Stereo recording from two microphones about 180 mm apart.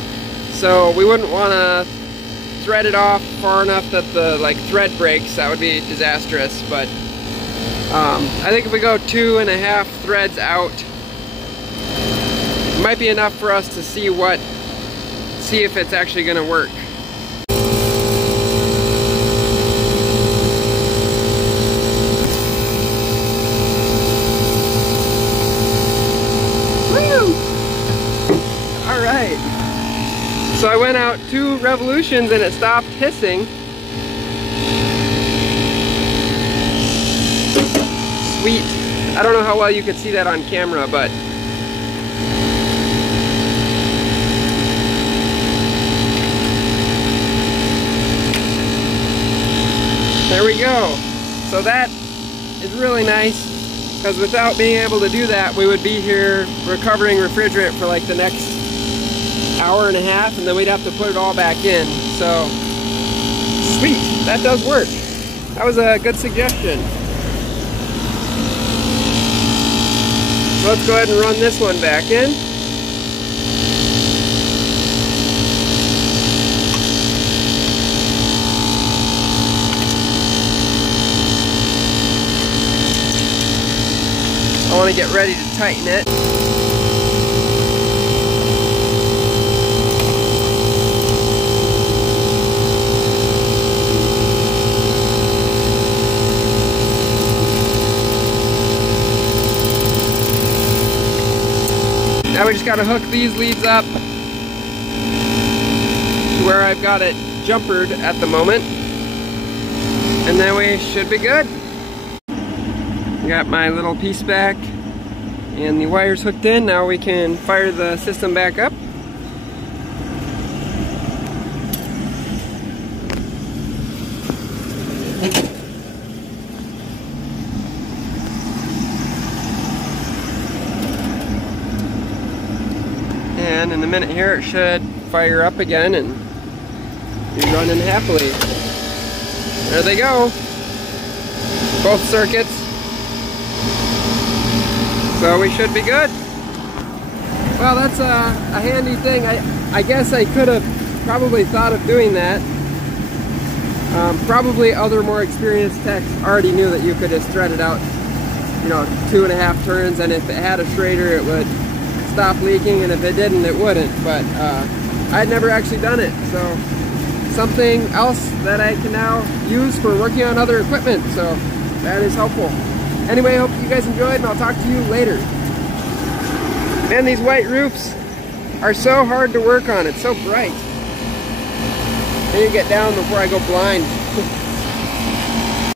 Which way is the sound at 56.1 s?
10° right (ahead or behind).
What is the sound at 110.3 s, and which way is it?
Speech, 15° right (ahead or behind).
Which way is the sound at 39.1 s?
5° right (ahead or behind).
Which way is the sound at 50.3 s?
10° right (ahead or behind).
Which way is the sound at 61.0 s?
20° right (ahead or behind).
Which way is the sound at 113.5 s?
10° right (ahead or behind).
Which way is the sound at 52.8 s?
15° right (ahead or behind).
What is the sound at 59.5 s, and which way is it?
Speech, 35° right (ahead or behind).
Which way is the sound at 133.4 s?
20° right (ahead or behind).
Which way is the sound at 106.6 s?
30° right (ahead or behind).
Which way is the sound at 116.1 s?
30° right (ahead or behind).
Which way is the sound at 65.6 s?
10° right (ahead or behind).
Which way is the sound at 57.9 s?
30° right (ahead or behind).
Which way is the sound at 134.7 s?
30° right (ahead or behind).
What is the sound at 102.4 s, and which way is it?
Speech, 5° right (ahead or behind).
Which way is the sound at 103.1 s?
25° right (ahead or behind).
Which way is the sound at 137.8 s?
25° right (ahead or behind).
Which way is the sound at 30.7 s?
10° right (ahead or behind).